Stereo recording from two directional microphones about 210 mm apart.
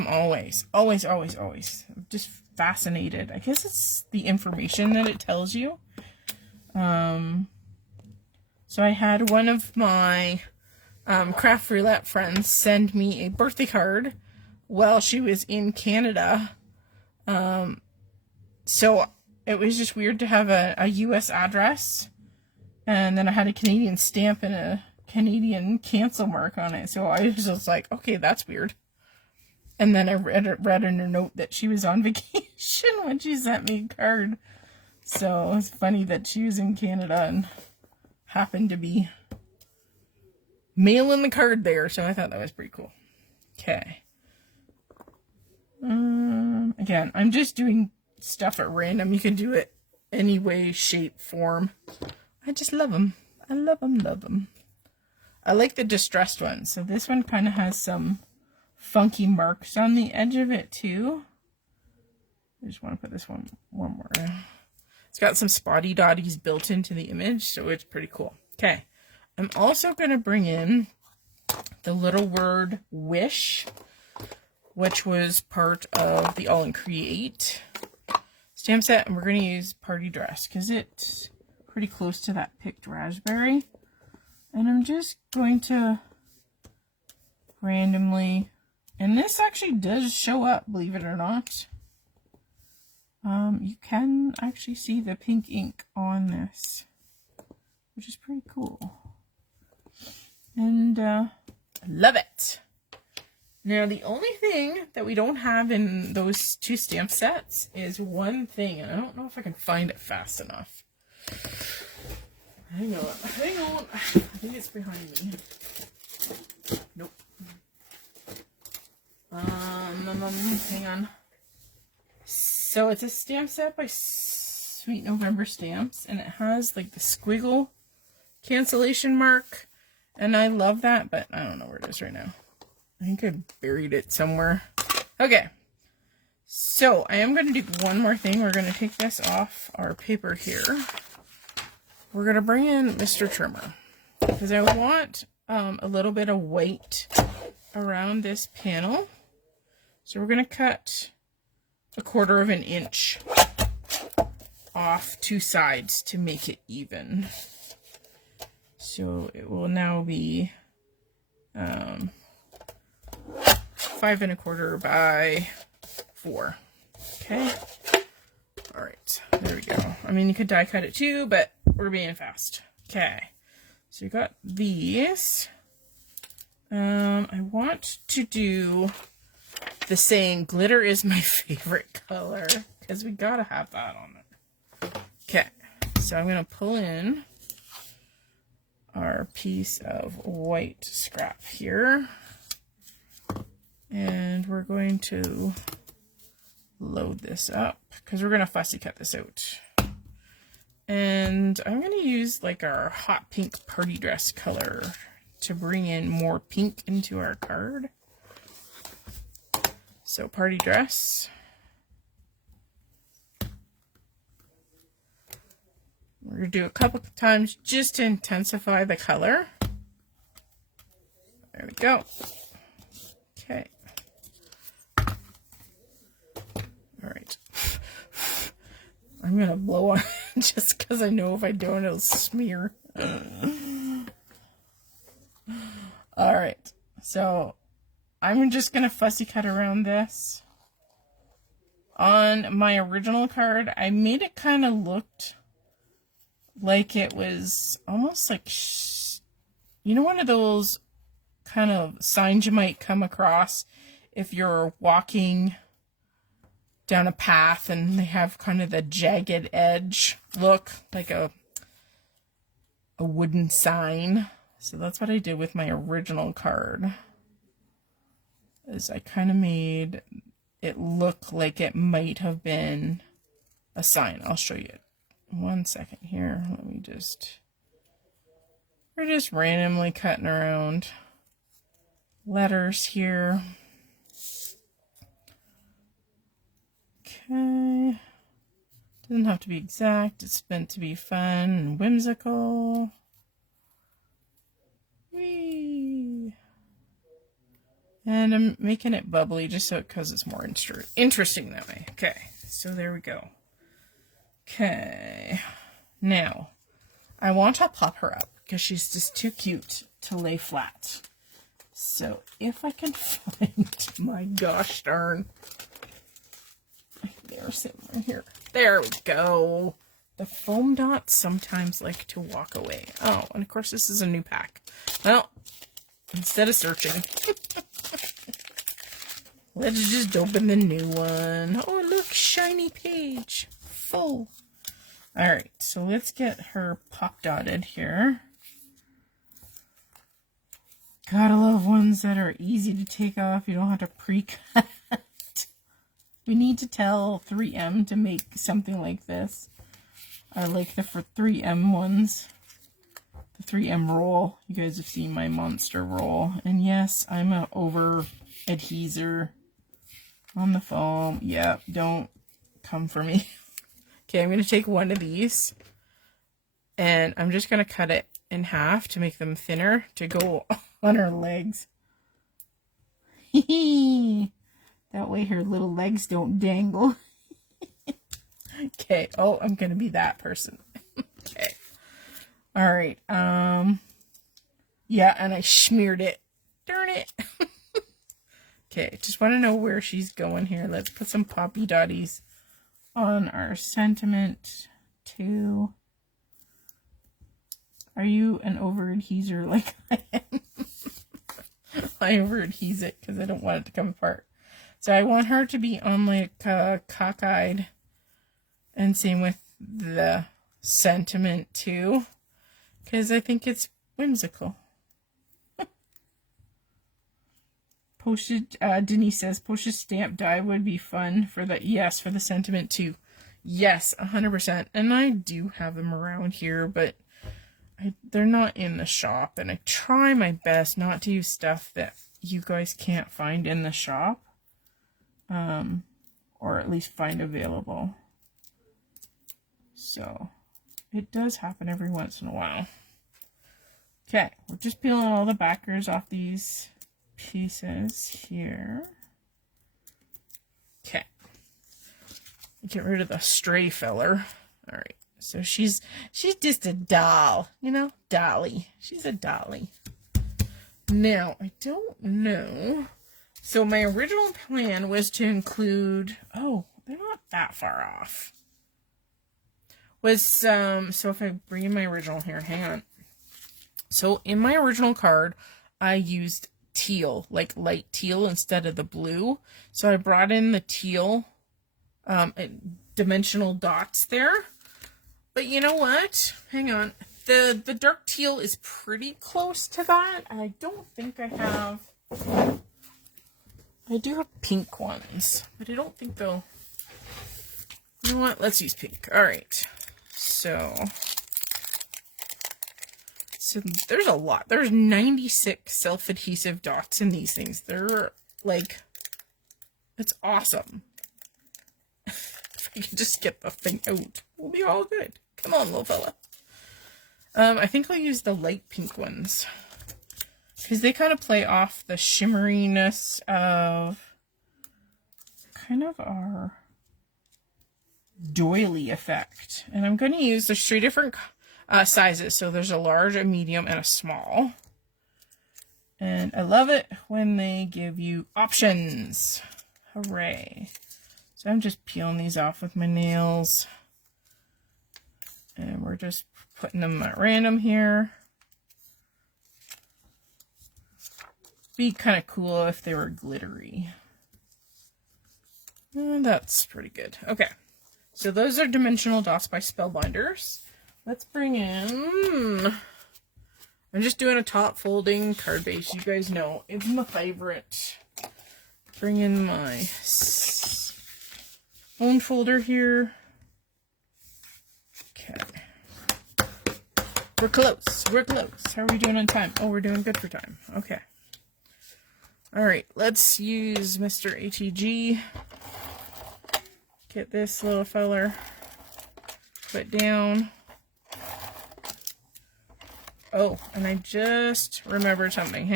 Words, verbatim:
Always, always, always, always. I'm just fascinated. I guess it's the information that it tells you. Um, so I had one of my um, craft roulette friends send me a birthday card while she was in Canada. Um, so it was just weird to have a, a U S address, and then I had a Canadian stamp and a Canadian cancel mark on it. So I was just like, okay, that's weird. And then I read, read in her note that she was on vacation when she sent me a card. So it's funny that she was in Canada and happened to be mailing the card there. So I thought that was pretty cool. Okay. Um, again, I'm just doing stuff at random. You can do it any way, shape, form. I just love them. I love them, love them. I like the distressed one. So this one kind of has some funky marks on the edge of it too. I just want to put this one one more. It's got some spotty dotties built into the image, so it's pretty cool. Okay, I'm also going to bring in the little word wish, which was part of the All in Create stamp set, and we're going to use Party Dress because it's pretty close to that picked raspberry. And I'm just going to randomly, and this actually does show up, believe it or not. Um, you can actually see the pink ink on this, which is pretty cool. And uh, I love it. Now, the only thing that we don't have in those two stamp sets is one thing, and I don't know if I can find it fast enough. Hang on, hang on. I think it's behind me. Nope. Um, um, um, hang on. So it's a stamp set by Sweet November Stamps, and it has like the squiggle cancellation mark, and I love that, but I don't know where it is right now. I think I buried it somewhere. Okay, so I am going to do one more thing. We're going to take this off our paper here. We're going to bring in Mister Trimmer, because I want um, a little bit of white around this panel. So we're going to cut a quarter of an inch off two sides to make it even. So it will now be um, five and a quarter by four. Okay. All right, there we go. I mean, you could die cut it too, but we're being fast. Okay, so you got these. Um, I want to do the saying, glitter is my favorite color, because we gotta have that on it. Okay, so I'm gonna pull in our piece of white scrap here, and we're going to load this up because we're going to fussy cut this out. And I'm going to use like our hot pink party dress color to bring in more pink into our card. So party dress. We're going to do a couple of times just to intensify the color. There we go. Okay. All right. I'm going to blow on just because I know if I don't, it'll smear. All right. So I'm just going to fussy cut around this. On my original card, I made it kind of looked like it was almost like, sh you know, one of those kind of signs you might come across if you're walking down a path and they have kind of the jagged edge look, like a a wooden sign. So that's what I did with my original card, is I kind of made it look like it might have been a sign. I'll show you it. One second here. Let me just, we're just randomly cutting around letters here. Okay. Doesn't have to be exact. It's meant to be fun and whimsical. Whee! And I'm making it bubbly just so it causes more inter interesting that way. Okay, so there we go. Okay, now I want to pop her up because she's just too cute to lay flat. So if I can find, my gosh darn, there's somewhere here. There we go. The foam dots sometimes like to walk away. Oh, and of course this is a new pack. Well, instead of searching, let's just open the new one. Oh, look, shiny page. Full. Alright, so let's get her pop dotted here. Gotta love ones that are easy to take off. You don't have to pre-cut. We need to tell three M to make something like this. I like the for three M ones. The three M roll. You guys have seen my monster roll. And yes, I'm a over adheser on the foam. Yeah, don't come for me. Okay, I'm going to take one of these. And I'm just going to cut it in half to make them thinner to go on her legs. That way her little legs don't dangle. Okay. Oh, I'm going to be that person. Okay. All right. Um, yeah, and I smeared it. Darn it. Okay. Just want to know where she's going here. Let's put some poppy dotties on our sentiment too. Are you an over adheser like I am? I over adhese it because I don't want it to come apart. So I want her to be on like uh, cockeyed, and same with the sentiment too, because I think it's whimsical. Postage, uh, Denise says postage stamp die would be fun for the, yes, for the sentiment too. Yes, one hundred percent. And I do have them around here, but I, they're not in the shop, and I try my best not to use stuff that you guys can't find in the shop. Um, or at least find available. So, it does happen every once in a while. Okay, we're just peeling all the backers off these pieces here. Okay. Get rid of the stray feller. Alright, so she's, she's just a doll, you know, dolly. She's a dolly. Now, I don't know... So my original plan was to include, oh, they're not that far off. Was, um, so if I bring in my original here, hang on. So in my original card, I used teal, like light teal instead of the blue. So I brought in the teal um, dimensional dots there. But you know what? Hang on. The, the dark teal is pretty close to that. I don't think I have... I do have pink ones, but I don't think they'll... You know what? Let's use pink. Alright. So... So there's a lot. There's ninety-six self-adhesive dots in these things. They're, like... It's awesome. If I can just get the thing out, we'll be all good. Come on, little fella. Um, I think I'll use the light pink ones. Because they kind of play off the shimmeriness of kind of our doily effect. And I'm going to use, there's three different uh, sizes. So there's a large, a medium, and a small. And I love it when they give you options. Hooray. So I'm just peeling these off with my nails. And we're just putting them at random here. Be kind of cool if they were glittery. And that's pretty good. Okay, so those are Dimensional Dots by Spellbinders. Let's bring in... I'm just doing a top folding card base. You guys know it's my favorite. Bring in my phone folder here. Okay. We're close. We're close. How are we doing on time? Oh, we're doing good for time. Okay. Alright, let's use Mister A T G. Get this little feller put down. Oh, and I just remembered something.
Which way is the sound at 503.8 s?
50° right (ahead or behind).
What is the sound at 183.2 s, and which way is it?
Speech, 50° right (ahead or behind).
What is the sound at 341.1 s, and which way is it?
Speech, 30° right (ahead or behind).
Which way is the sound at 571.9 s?
40° right (ahead or behind).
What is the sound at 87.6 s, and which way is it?
Speech, 25° right (ahead or behind).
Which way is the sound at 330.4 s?
45° right (ahead or behind).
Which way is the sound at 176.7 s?
50° right (ahead or behind).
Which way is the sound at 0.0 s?
40° right (ahead or behind).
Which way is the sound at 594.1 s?
50° right (ahead or behind).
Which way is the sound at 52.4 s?
40° right (ahead or behind).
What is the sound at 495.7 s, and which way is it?
Speech, 55° right (ahead or behind).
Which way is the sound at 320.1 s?
35° right (ahead or behind).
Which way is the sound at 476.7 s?
40° right (ahead or behind).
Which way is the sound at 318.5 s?
55° right (ahead or behind).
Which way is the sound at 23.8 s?
35° right (ahead or behind).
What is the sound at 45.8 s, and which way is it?
Speech, 30° right (ahead or behind).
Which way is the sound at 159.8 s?
40° right (ahead or behind).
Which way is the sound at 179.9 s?
50° right (ahead or behind).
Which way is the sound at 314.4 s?
55° right (ahead or behind).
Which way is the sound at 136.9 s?
45° right (ahead or behind).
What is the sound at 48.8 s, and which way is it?
Speech, 45° right (ahead or behind).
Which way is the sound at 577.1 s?
40° right (ahead or behind).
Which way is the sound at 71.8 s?
40° right (ahead or behind).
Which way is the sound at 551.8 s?
35° right (ahead or behind).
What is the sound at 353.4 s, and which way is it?
Speech, 30° right (ahead or behind).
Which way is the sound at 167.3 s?
55° right (ahead or behind).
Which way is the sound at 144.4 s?
50° right (ahead or behind).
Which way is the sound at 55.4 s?
40° right (ahead or behind).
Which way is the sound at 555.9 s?
40° right (ahead or behind).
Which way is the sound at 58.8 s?
30° right (ahead or behind).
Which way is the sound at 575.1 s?
40° right (ahead or behind).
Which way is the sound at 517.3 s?
50° right (ahead or behind).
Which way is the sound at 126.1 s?
50° right (ahead or behind).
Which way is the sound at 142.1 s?
55° right (ahead or behind).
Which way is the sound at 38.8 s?
35° right (ahead or behind).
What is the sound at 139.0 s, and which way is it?
Speech, 40° right (ahead or behind).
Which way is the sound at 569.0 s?
55° right (ahead or behind).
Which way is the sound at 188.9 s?
45° right (ahead or behind).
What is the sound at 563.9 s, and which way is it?
Speech, 55° right (ahead or behind).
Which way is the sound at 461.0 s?
45° right (ahead or behind).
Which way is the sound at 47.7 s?
30° right (ahead or behind).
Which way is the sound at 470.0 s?
45° right (ahead or behind).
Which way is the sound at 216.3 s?
50° right (ahead or behind).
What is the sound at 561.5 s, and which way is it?
Speech, 35° right (ahead or behind).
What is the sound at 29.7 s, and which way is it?
A woman's voice, 40° right (ahead or behind).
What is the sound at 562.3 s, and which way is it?
Speech, 60° right (ahead or behind).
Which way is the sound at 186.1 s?
50° right (ahead or behind).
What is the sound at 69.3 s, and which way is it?
Speech, 45° right (ahead or behind).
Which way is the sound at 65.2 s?
45° right (ahead or behind).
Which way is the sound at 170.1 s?
45° right (ahead or behind).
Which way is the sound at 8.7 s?
30° right (ahead or behind).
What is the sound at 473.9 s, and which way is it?
Speech, 50° right (ahead or behind).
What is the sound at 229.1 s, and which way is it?
Speech, 50° right (ahead or behind).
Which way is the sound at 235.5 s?
40° right (ahead or behind).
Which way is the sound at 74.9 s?
45° right (ahead or behind).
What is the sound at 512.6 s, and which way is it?
Speech, 45° right (ahead or behind).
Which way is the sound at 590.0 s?
50° right (ahead or behind).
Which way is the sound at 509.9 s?
45° right (ahead or behind).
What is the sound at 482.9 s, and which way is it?
Speech, 60° right (ahead or behind).